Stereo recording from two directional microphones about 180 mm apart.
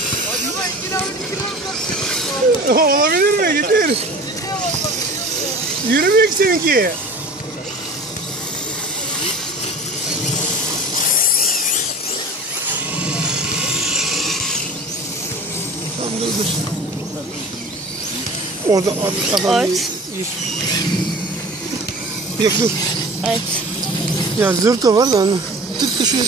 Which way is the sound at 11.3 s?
55° left (ahead or behind).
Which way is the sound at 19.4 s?
Centre (ahead or behind).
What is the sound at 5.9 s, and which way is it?
Speech, 60° right (ahead or behind).